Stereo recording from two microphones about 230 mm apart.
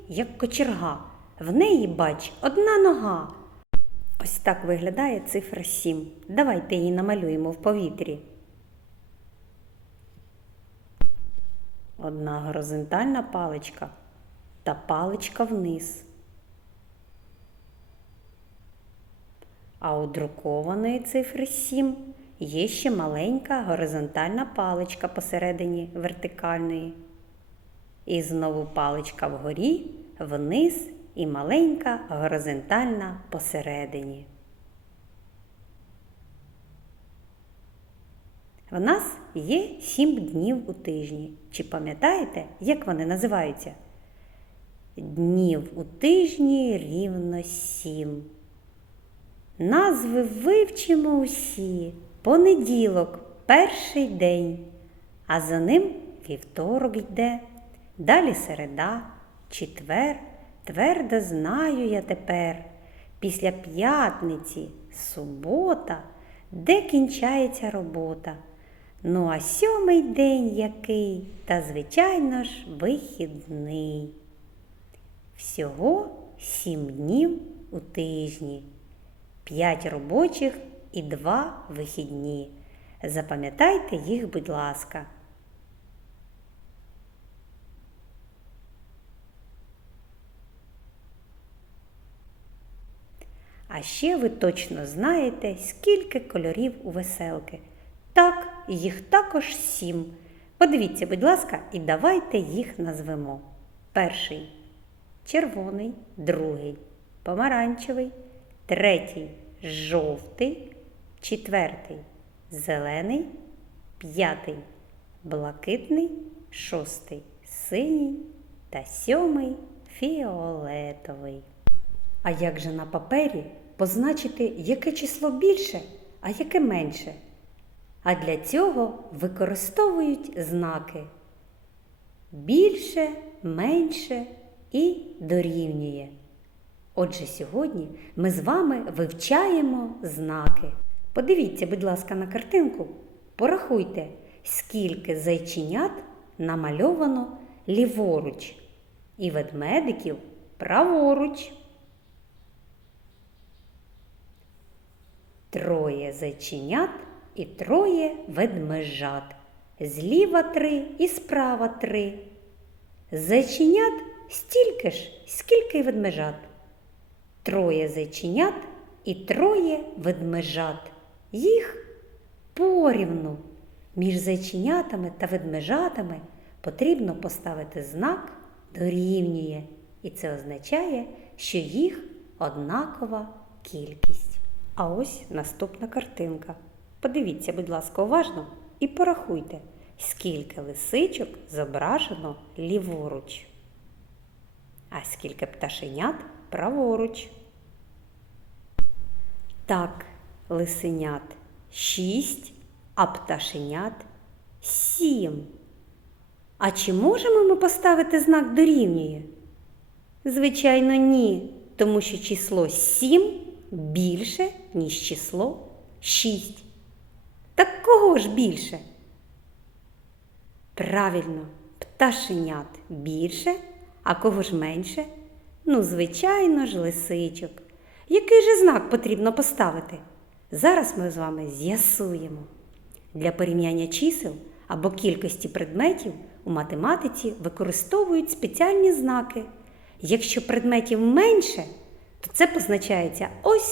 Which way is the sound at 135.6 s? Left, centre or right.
Right.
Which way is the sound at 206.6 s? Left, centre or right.
Centre.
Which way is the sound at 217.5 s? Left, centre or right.
Centre.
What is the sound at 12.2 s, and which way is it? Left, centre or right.
A woman's voice, centre.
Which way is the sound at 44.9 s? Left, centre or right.
Centre.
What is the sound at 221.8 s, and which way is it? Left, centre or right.
A woman's voice, centre.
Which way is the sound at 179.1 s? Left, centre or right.
Right.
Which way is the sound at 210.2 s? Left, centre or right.
Centre.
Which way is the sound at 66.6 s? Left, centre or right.
Centre.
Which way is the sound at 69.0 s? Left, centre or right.
Centre.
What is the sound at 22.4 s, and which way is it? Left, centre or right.
A woman's voice, centre.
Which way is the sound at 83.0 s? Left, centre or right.
Centre.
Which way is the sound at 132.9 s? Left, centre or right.
Centre.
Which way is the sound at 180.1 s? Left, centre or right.
Centre.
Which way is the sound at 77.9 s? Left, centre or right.
Centre.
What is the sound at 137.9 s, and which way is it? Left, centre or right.
A woman's voice, centre.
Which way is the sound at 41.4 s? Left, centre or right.
Centre.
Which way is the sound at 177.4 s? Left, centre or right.
Centre.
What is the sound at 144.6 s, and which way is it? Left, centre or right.
A woman's voice, centre.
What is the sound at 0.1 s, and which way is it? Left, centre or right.
A woman's voice, centre.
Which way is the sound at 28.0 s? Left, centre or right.
Centre.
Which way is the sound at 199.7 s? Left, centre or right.
Centre.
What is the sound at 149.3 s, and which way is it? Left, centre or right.
A woman's voice, centre.